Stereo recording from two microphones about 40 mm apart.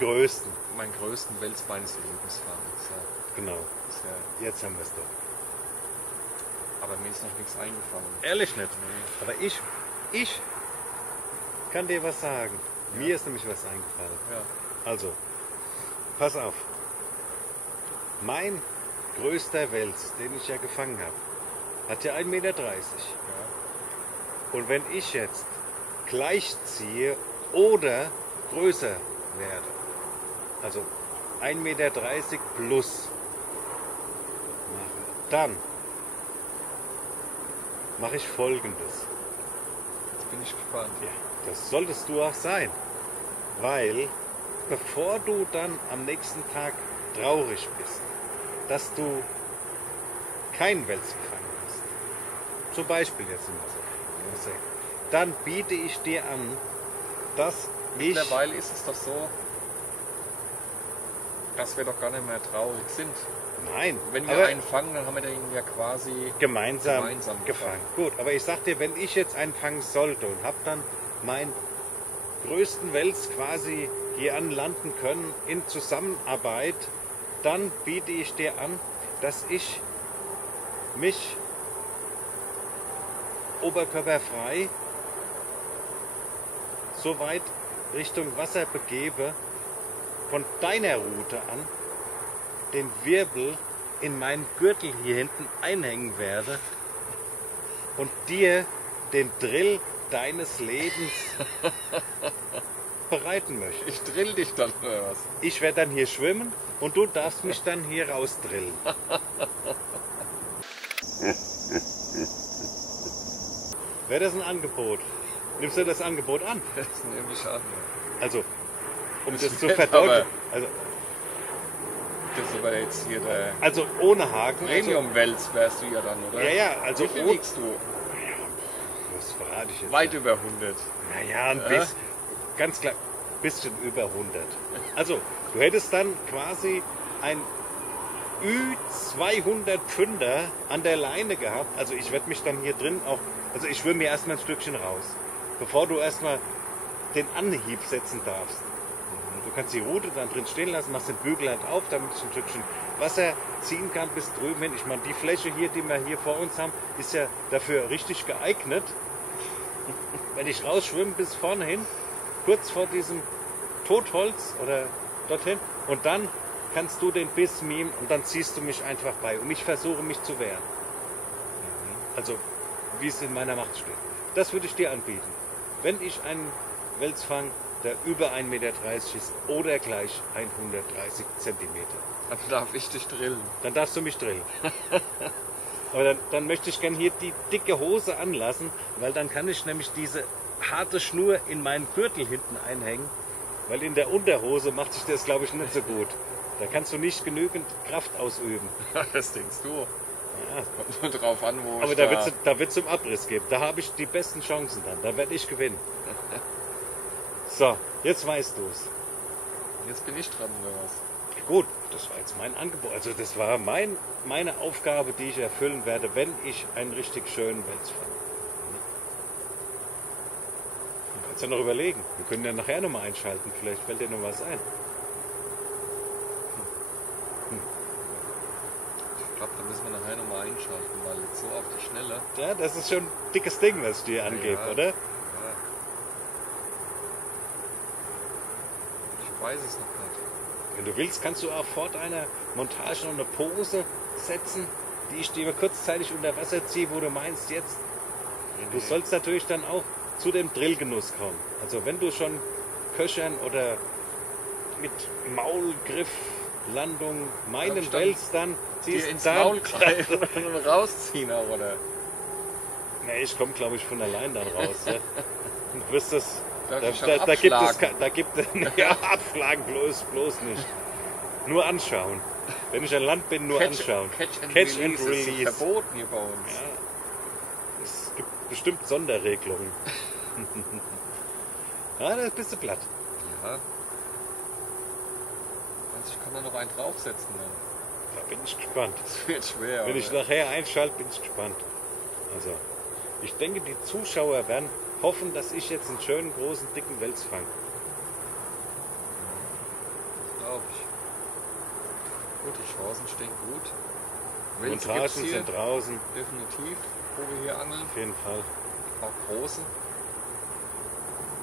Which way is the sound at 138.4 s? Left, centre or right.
Centre.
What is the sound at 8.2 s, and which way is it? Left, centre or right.
Speech, centre.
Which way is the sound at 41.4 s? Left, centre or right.
Centre.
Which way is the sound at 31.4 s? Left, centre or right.
Centre.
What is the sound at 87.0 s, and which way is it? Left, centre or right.
Speech, centre.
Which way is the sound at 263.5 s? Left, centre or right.
Centre.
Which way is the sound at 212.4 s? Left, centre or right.
Centre.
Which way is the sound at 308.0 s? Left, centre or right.
Centre.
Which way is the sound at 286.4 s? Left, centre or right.
Centre.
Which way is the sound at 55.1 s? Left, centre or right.
Centre.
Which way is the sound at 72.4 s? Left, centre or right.
Centre.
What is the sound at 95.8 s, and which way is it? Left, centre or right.
Speech, centre.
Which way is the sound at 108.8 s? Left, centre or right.
Centre.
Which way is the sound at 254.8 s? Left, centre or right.
Centre.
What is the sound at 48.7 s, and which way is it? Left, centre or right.
Speech, centre.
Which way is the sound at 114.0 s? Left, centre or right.
Centre.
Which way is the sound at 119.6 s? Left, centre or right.
Centre.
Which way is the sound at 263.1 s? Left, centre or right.
Centre.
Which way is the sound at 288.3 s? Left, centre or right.
Centre.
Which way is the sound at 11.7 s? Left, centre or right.
Centre.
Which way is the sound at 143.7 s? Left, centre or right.
Centre.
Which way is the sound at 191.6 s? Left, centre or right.
Centre.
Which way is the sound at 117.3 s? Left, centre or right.
Centre.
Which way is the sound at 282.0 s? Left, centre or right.
Centre.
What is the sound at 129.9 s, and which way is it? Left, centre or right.
Speech, centre.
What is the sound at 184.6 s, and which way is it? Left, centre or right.
Insect, centre.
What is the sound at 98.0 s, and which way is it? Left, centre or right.
Speech, centre.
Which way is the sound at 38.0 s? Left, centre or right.
Centre.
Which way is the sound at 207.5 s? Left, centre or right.
Centre.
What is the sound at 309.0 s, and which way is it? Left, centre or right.
Speech, centre.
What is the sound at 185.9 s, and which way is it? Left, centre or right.
Speech, centre.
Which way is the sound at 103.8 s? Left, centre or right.
Centre.